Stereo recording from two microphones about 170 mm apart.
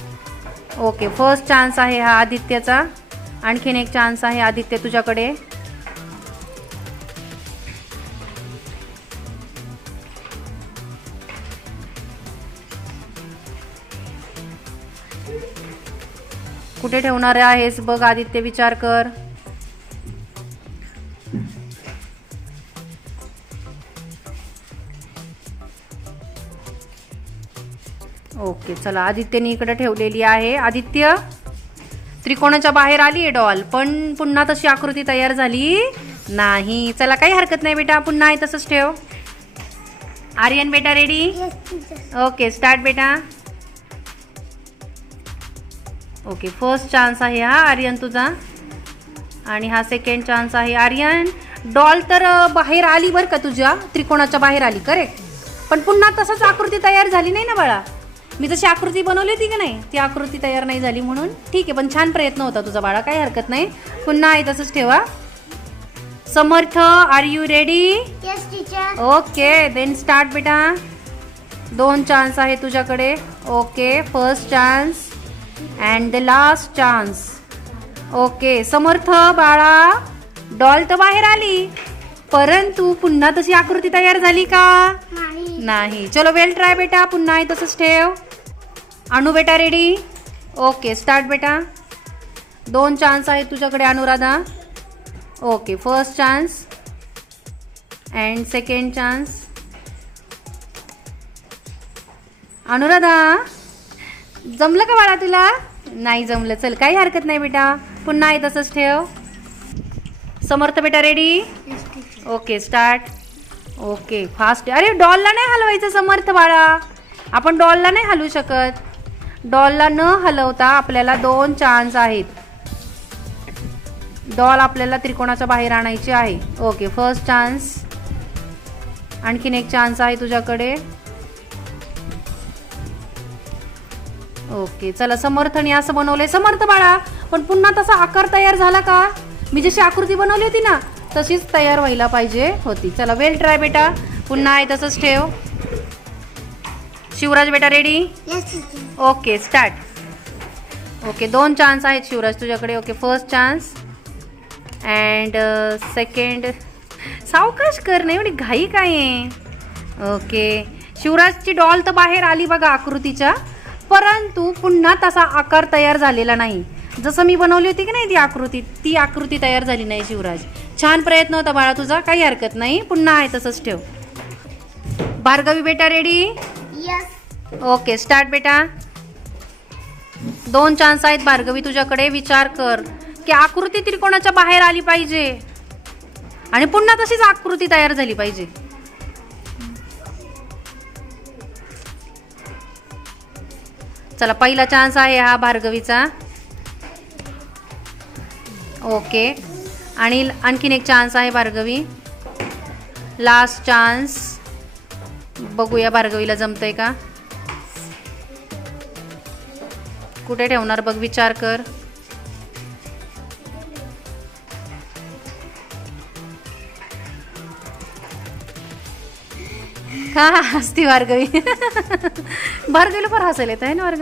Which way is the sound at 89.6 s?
10° right (ahead or behind).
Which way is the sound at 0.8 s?
10° right (ahead or behind).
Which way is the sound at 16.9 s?
15° right (ahead or behind).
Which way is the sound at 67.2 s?
5° right (ahead or behind).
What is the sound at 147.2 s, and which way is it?
Speech, centre (ahead or behind).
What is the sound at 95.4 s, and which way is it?
A woman's voice, 15° right (ahead or behind).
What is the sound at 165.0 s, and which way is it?
A woman's voice, 15° right (ahead or behind).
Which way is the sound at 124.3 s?
10° right (ahead or behind).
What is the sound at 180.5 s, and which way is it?
A woman's voice, centre (ahead or behind).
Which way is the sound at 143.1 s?
5° right (ahead or behind).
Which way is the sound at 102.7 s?
5° right (ahead or behind).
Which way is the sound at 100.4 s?
Centre (ahead or behind).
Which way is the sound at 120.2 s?
15° right (ahead or behind).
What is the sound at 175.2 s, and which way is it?
A woman's voice, 5° right (ahead or behind).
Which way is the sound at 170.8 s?
Centre (ahead or behind).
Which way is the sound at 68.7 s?
5° left (ahead or behind).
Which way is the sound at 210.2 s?
5° right (ahead or behind).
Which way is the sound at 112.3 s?
Centre (ahead or behind).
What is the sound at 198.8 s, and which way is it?
A woman's voice, centre (ahead or behind).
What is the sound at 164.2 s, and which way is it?
A woman's voice, 20° right (ahead or behind).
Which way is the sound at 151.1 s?
Centre (ahead or behind).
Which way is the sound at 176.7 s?
5° left (ahead or behind).